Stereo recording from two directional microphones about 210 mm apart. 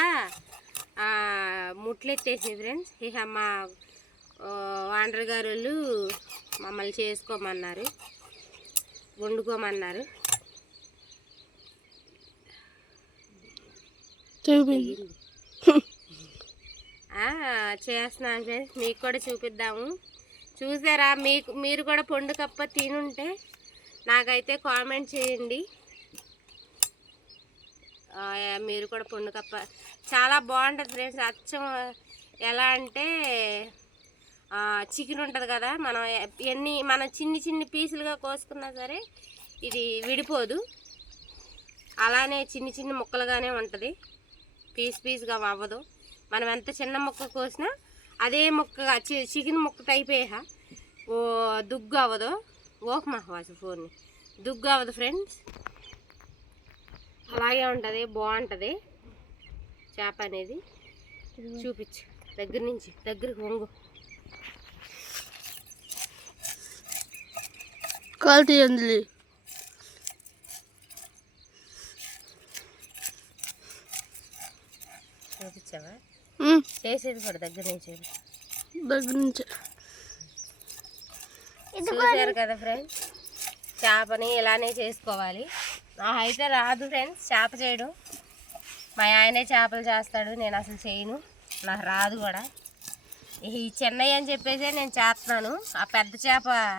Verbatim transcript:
ముట్లెత్తేసి friends. ఇక మా వాండర్ గారు వాళ్ళు మమ్మల్ని చేసుకోమన్నారు, వండుకోమన్నారు. చేస్తున్నాను ఫ్రెండ్స్, మీకు కూడా చూపిద్దాము. చూసారా, మీకు మీరు కూడా పండు కప్ప తినుంటే నాకైతే కామెంట్ చేయండి. మీరు కూడా పండు కప్ప చాలా బాగుంటుంది ఫ్రెండ్స్. అచ్చం ఎలా అంటే చికెన్ ఉంటుంది కదా, మనం ఎన్ని మనం చిన్ని చిన్ని పీసులుగా కోసుకున్నా సరే ఇది విడిపోదు, అలానే చిన్ని చిన్ని ముక్కలుగానే ఉంటుంది, పీస్ పీస్గా అవ్వదు. మనం ఎంత చిన్న ముక్క కోసినా అదే ముక్కగా చికెన్ ముక్క టైప్ వేహ ఓ దుగ్గు అవ్వదు. ఓహ్ మహవాసు ఫోన్ దుగ్గు అవ్వదు ఫ్రెండ్స్, అలాగే ఉంటుంది, బాగుంటుంది చేప అనేది. చూపించు దగ్గర నుంచి, దగ్గరకు వంగు, కాల్ తీయండి. చూపించావా? చేసేది కూడా దగ్గర నుంచి, దగ్గర నుంచి చూసారు కదా ఫ్రెండ్స్. చేపని ఇలానే చేసుకోవాలి. నాకైతే రాదు ఫ్రెండ్స్ చేప చేయడం, మా ఆయనే చేపలు చేస్తాడు, నేను అసలు చేయను, నాకు రాదు కూడా. ఈ చెన్నై అని చెప్పేసి నేను చేస్తున్నాను. ఆ పెద్ద చేప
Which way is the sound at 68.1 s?
5° right (ahead or behind).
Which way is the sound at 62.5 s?
20° left (ahead or behind).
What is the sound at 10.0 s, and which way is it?
Mechanisms, 10° right (ahead or behind).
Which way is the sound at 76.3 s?
Centre (ahead or behind).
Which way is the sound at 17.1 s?
5° left (ahead or behind).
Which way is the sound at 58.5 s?
15° right (ahead or behind).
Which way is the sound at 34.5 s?
10° left (ahead or behind).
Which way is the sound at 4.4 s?
10° left (ahead or behind).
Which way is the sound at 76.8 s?
20° left (ahead or behind).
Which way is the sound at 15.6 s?
Centre (ahead or behind).